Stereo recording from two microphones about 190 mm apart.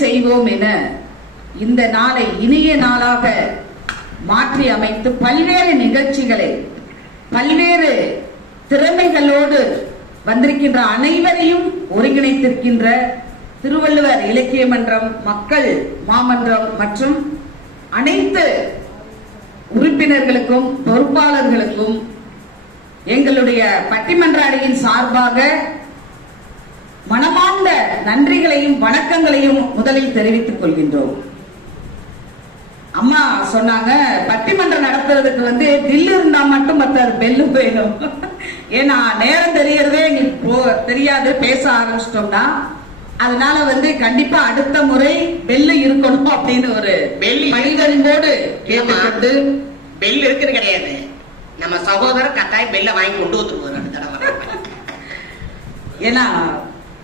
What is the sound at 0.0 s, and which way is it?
A woman's voice, 70° right (ahead or behind).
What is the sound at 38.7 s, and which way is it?
A woman's voice, 65° right (ahead or behind).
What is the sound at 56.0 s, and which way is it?
A woman's voice, 60° right (ahead or behind).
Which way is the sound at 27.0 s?
70° right (ahead or behind).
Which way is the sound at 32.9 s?
65° right (ahead or behind).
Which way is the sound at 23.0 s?
70° right (ahead or behind).